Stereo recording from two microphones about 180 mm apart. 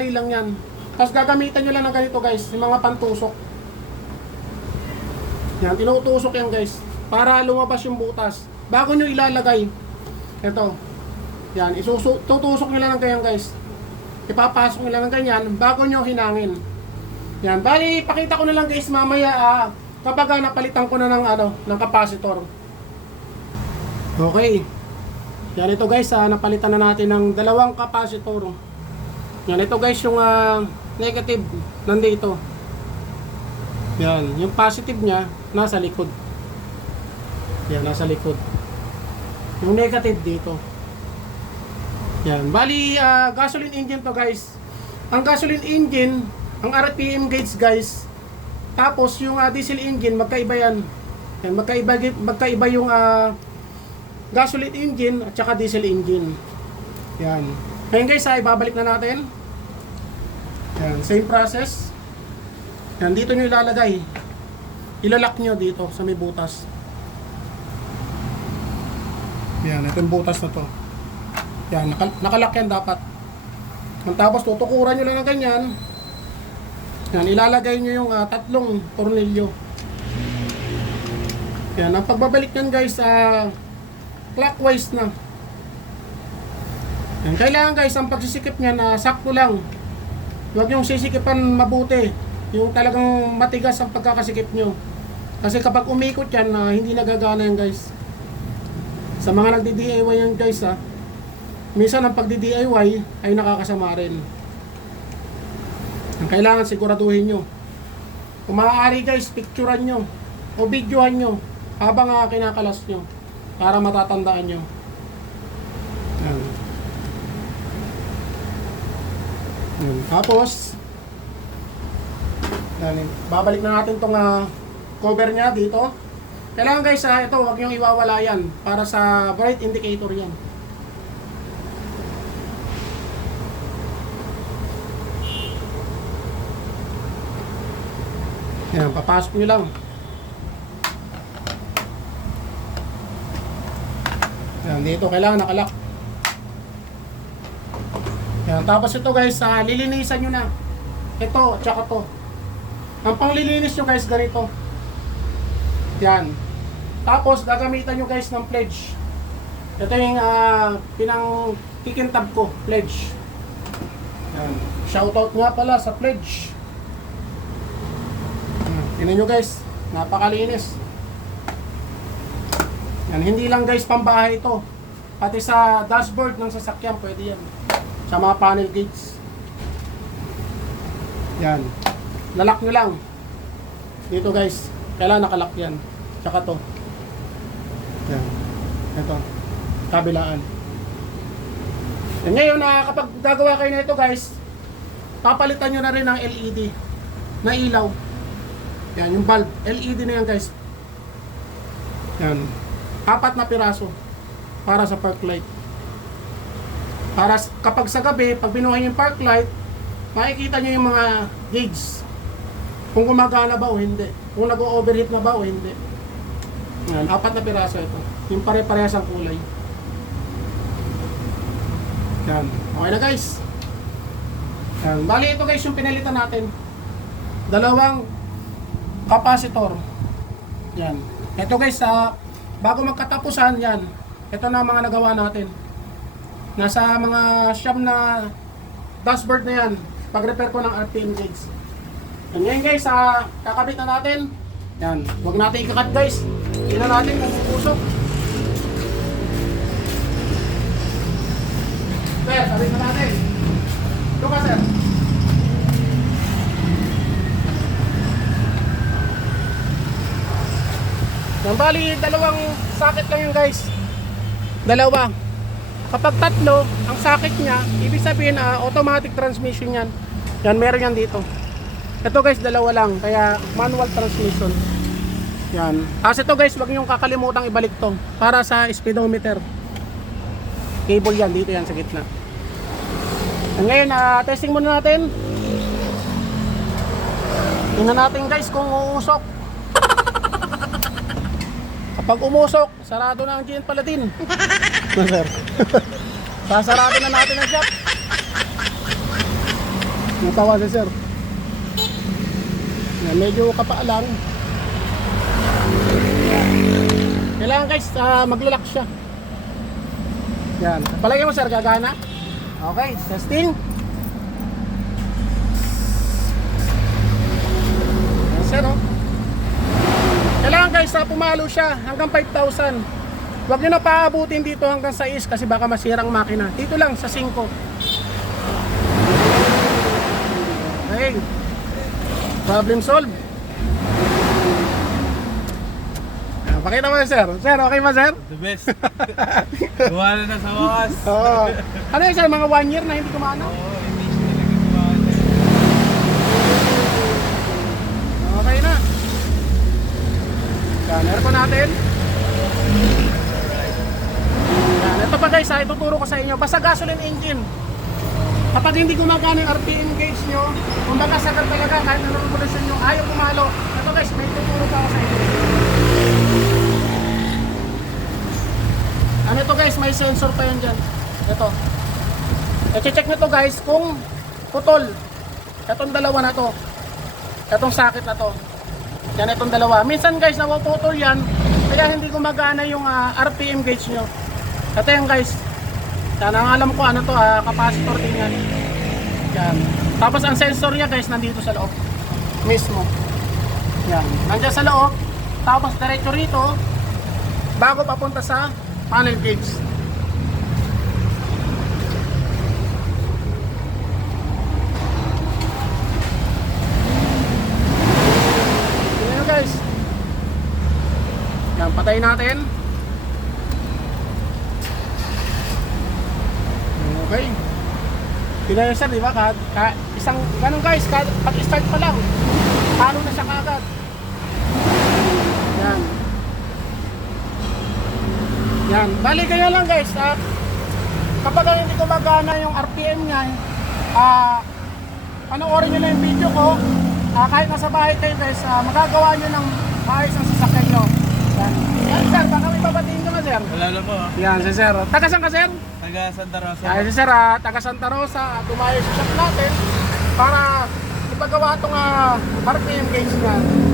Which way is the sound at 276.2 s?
15° right (ahead or behind).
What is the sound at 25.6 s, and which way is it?
A woman's voice, 40° right (ahead or behind).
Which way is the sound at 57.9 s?
55° right (ahead or behind).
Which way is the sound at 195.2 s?
75° right (ahead or behind).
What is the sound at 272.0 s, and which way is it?
Speech, 15° right (ahead or behind).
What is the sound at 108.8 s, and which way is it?
A woman's voice, 60° right (ahead or behind).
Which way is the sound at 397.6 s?
15° right (ahead or behind).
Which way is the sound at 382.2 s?
10° left (ahead or behind).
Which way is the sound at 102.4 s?
75° right (ahead or behind).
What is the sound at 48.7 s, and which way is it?
Speech, 55° right (ahead or behind).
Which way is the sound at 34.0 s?
30° right (ahead or behind).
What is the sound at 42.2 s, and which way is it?
Speech, 35° right (ahead or behind).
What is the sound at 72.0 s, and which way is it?
Speech, 50° right (ahead or behind).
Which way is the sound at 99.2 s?
70° right (ahead or behind).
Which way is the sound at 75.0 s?
65° right (ahead or behind).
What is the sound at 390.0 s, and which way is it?
Speech, centre (ahead or behind).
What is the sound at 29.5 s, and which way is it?
Speech, 30° right (ahead or behind).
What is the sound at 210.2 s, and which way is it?
A woman's voice, 50° right (ahead or behind).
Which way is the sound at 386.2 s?
5° left (ahead or behind).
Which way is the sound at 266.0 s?
Centre (ahead or behind).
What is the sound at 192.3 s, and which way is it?
A woman's voice, 45° right (ahead or behind).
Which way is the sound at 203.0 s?
55° right (ahead or behind).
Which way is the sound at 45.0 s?
55° right (ahead or behind).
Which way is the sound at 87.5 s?
70° right (ahead or behind).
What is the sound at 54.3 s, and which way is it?
Speech, 45° right (ahead or behind).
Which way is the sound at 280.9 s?
10° right (ahead or behind).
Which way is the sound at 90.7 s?
75° right (ahead or behind).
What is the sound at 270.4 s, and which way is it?
Speech, 10° left (ahead or behind).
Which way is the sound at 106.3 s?
75° right (ahead or behind).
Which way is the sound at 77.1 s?
75° right (ahead or behind).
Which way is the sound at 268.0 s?
Centre (ahead or behind).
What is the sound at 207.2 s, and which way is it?
A woman's voice, 55° right (ahead or behind).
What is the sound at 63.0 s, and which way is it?
Speech, 80° right.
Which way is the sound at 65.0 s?
65° right (ahead or behind).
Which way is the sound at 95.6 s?
70° right (ahead or behind).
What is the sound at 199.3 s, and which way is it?
A woman's voice, 65° right (ahead or behind).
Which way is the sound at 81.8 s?
75° right (ahead or behind).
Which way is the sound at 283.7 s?
15° right (ahead or behind).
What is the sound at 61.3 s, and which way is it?
Speech, 55° right (ahead or behind).